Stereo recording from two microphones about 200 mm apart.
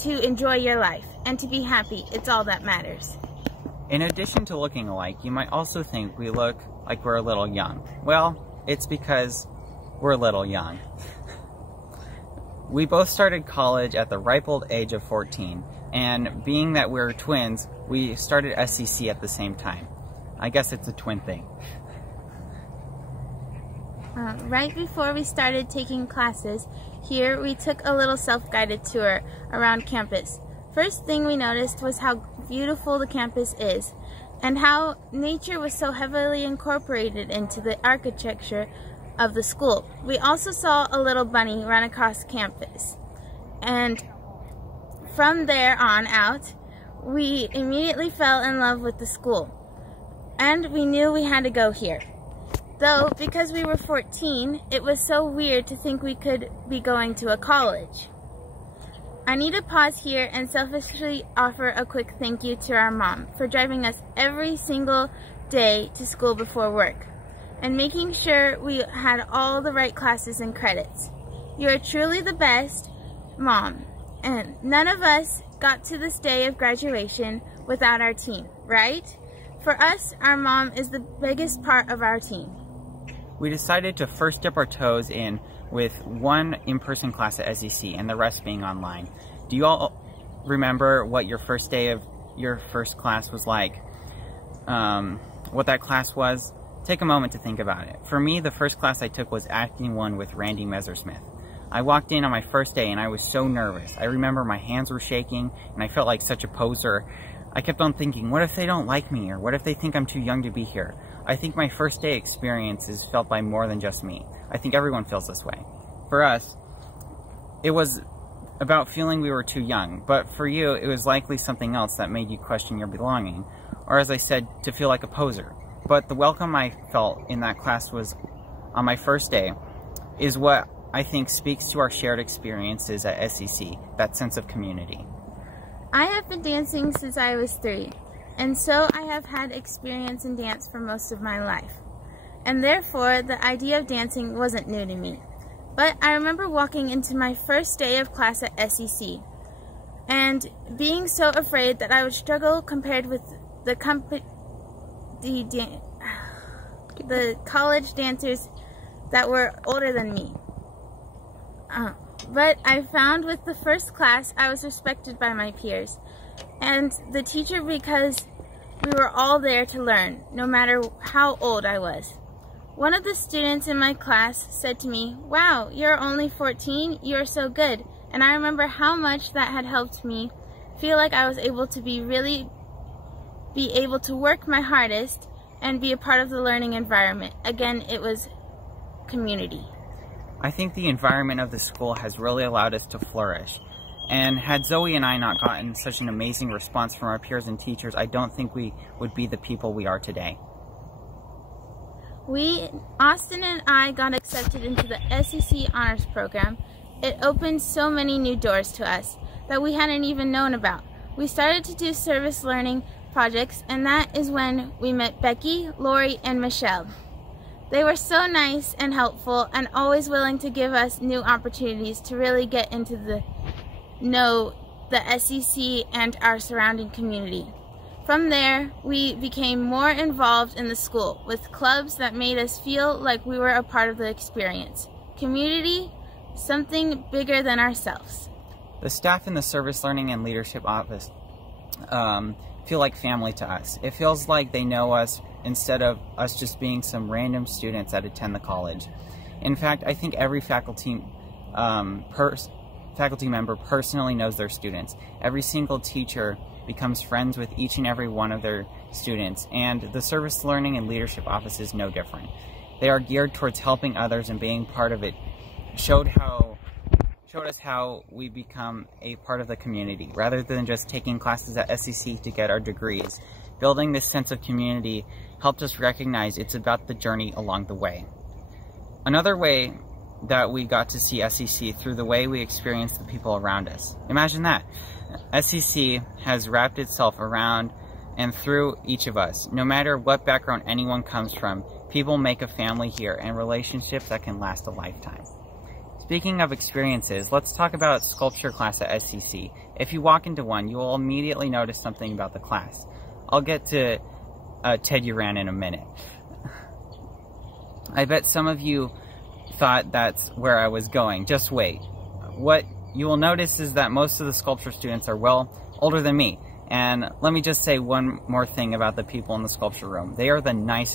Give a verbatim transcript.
to enjoy your life and to be happy. It's all that matters. In addition to looking alike, you might also think we look like we're a little young. Well, it's because we're a little young. We both started college at the ripe old age of fourteen, and being that we're twins, we started S C C at the same time. I guess it's a twin thing. Uh, right before we started taking classes here, we took a little self-guided tour around campus. First thing we noticed was how beautiful the campus is, and how nature was so heavily incorporated into the architecture of the school. We also saw a little bunny run across campus, and from there on out, we immediately fell in love with the school, and we knew we had to go here. Though, because we were fourteen, it was so weird to think we could be going to a college. I need to pause here and selfishly offer a quick thank you to our mom for driving us every single day to school before work and making sure we had all the right classes and credits. You are truly the best, Mom, and none of us got to this day of graduation without our team, right? For us, our mom is the biggest part of our team. We decided to first dip our toes in with one in-person class at S E C and the rest being online. Do you all remember what your first day of your first class was like? Um, what that class was? Take a moment to think about it. For me, the first class I took was Acting one with Randy Messersmith. I walked in on my first day and I was so nervous. I remember my hands were shaking and I felt like such a poser. I kept on thinking, what if they don't like me, or what if they think I'm too young to be here? I think my first day experience is felt by more than just me. I think everyone feels this way. For us, it was about feeling we were too young, but for you, it was likely something else that made you question your belonging, or as I said, to feel like a poser. But the welcome I felt in that class was on my first day is what I think speaks to our shared experiences at S C C, that sense of community. I have been dancing since I was three, and so I have had experience in dance for most of my life. And therefore, the idea of dancing wasn't new to me. But I remember walking into my first day of class at S C C, and being so afraid that I would struggle compared with the company, the, the college dancers that were older than me. Uh, but I found with the first class, I was respected by my peers. And the teacher, because we were all there to learn, no matter how old I was. One of the students in my class said to me, "Wow, you're only fourteen, you're so good." And I remember how much that had helped me feel like I was able to be really, be able to work my hardest and be a part of the learning environment. Again, it was community. I think the environment of the school has really allowed us to flourish. And had Zoe and I not gotten such an amazing response from our peers and teachers, I don't think we would be the people we are today. We, Austin and I, got accepted into the S E C Honors Program. It opened so many new doors to us that we hadn't even known about. We started to do service learning projects, and that is when we met Becky, Lori, and Michelle. They were so nice and helpful and always willing to give us new opportunities to really get into the know the S E C and our surrounding community. From there, we became more involved in the school with clubs that made us feel like we were a part of the experience. Community, something bigger than ourselves. The staff in the Service Learning and Leadership Office um, feel like family to us. It feels like they know us instead of us just being some random students that attend the college. In fact, I think every faculty um, pers faculty member personally knows their students. Every single teacher becomes friends with each and every one of their students, and the Service Learning and Leadership Office is no different. They are geared towards helping others, and being part of it showed how showed us how we become a part of the community, rather than just taking classes at S E C to get our degrees. Building this sense of community helped us recognize it's about the journey along the way. Another way that we got to see S E C through the way we experience the people around us. Imagine that. S E C has wrapped itself around and through each of us. No matter what background anyone comes from, people make a family here and relationships that can last a lifetime. Speaking of experiences, let's talk about sculpture class at S E C. If you walk into one, you will immediately notice something about the class. I'll get to uh, Ted Uran in a minute. I bet some of you thought that's where I was going. Just wait. What you will notice is that most of the sculpture students are well older than me. And let me just say one more thing about the people in the sculpture room. They are the nicest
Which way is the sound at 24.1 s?
15° left (ahead or behind).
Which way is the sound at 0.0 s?
10° left (ahead or behind).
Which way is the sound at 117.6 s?
10° right (ahead or behind).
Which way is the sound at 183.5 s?
10° left (ahead or behind).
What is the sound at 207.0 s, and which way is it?
A woman's voice, centre (ahead or behind).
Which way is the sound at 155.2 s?
10° left (ahead or behind).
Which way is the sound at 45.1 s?
10° left (ahead or behind).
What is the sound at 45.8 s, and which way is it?
A woman's voice, 10° left (ahead or behind).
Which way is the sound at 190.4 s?
10° right (ahead or behind).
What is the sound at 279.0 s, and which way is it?
Speech, 5° right (ahead or behind).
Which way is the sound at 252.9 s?
15° right (ahead or behind).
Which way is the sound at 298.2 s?
10° right (ahead or behind).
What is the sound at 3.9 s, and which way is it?
Speech, 10° right (ahead or behind).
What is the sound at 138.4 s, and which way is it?
A woman's voice, 10° left (ahead or behind).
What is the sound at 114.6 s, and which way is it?
Speech, 10° right (ahead or behind).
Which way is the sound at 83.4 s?
10° right (ahead or behind).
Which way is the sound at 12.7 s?
10° right (ahead or behind).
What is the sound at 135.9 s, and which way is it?
A woman's voice, 10° left (ahead or behind).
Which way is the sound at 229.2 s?
Centre (ahead or behind).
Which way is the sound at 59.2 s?
10° left (ahead or behind).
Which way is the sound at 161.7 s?
10° left (ahead or behind).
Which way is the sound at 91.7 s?
10° right (ahead or behind).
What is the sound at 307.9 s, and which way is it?
Speech, 10° right (ahead or behind).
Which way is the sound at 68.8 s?
10° left (ahead or behind).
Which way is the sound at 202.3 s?
10° left (ahead or behind).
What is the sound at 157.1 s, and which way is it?
A woman's voice, 10° left (ahead or behind).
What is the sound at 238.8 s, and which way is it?
Speech, 15° right (ahead or behind).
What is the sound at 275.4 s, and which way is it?
Speech, 5° right (ahead or behind).